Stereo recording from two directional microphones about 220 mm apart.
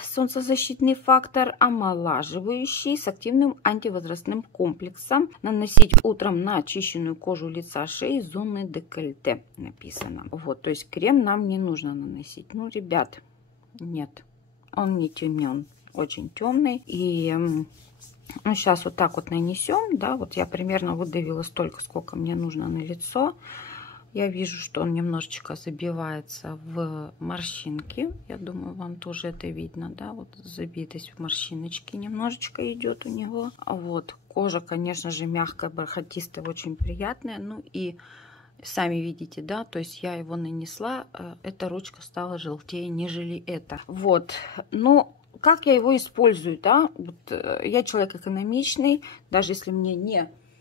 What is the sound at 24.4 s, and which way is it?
Speech, 10° left (ahead or behind).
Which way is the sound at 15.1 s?
20° left (ahead or behind).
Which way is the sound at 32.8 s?
50° left (ahead or behind).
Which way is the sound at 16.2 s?
50° left (ahead or behind).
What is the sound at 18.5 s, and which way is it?
Speech, 15° left (ahead or behind).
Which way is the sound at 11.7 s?
15° left (ahead or behind).